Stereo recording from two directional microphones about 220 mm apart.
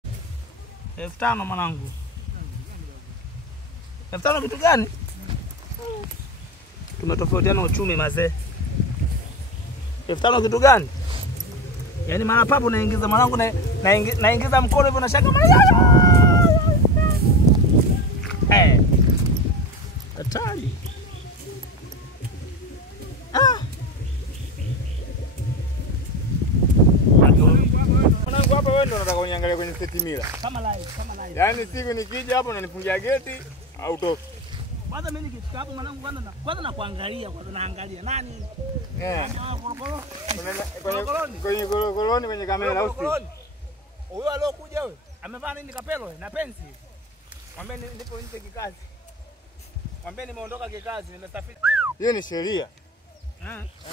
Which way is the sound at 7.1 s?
15° left (ahead or behind).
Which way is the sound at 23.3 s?
20° left (ahead or behind).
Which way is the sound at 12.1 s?
10° left (ahead or behind).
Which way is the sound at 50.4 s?
10° right (ahead or behind).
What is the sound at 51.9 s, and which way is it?
Speech, 20° left (ahead or behind).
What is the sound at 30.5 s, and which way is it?
Speech, 35° right (ahead or behind).